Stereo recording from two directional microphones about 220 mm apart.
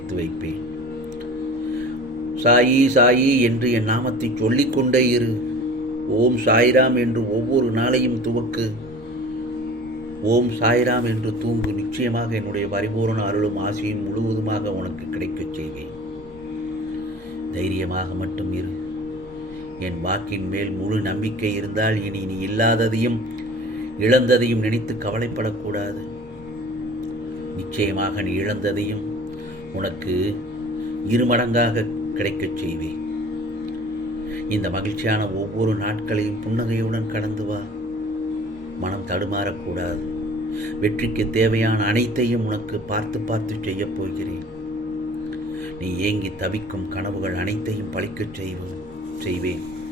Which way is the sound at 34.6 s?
35° right (ahead or behind).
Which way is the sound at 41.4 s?
35° right (ahead or behind).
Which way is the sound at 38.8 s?
35° right (ahead or behind).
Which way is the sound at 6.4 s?
40° right (ahead or behind).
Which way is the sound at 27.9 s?
35° right (ahead or behind).